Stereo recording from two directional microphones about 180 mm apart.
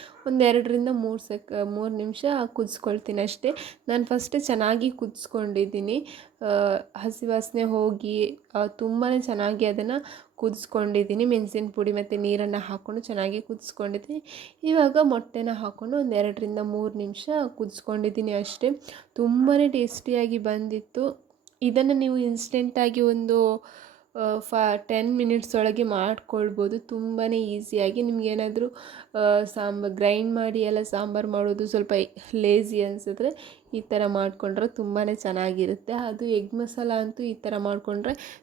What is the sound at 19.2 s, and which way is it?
Speech, 25° right (ahead or behind).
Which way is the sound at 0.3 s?
35° right (ahead or behind).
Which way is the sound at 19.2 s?
25° right (ahead or behind).